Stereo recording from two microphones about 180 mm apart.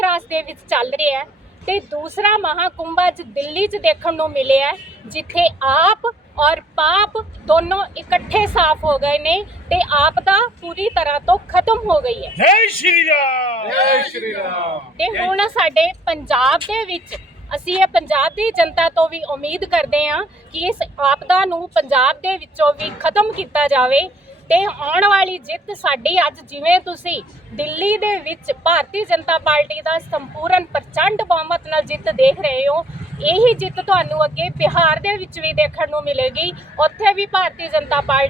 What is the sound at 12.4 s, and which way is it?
A man's voice, 55° left (ahead or behind).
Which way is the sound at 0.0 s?
10° right (ahead or behind).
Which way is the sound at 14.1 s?
85° right.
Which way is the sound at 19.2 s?
5° right (ahead or behind).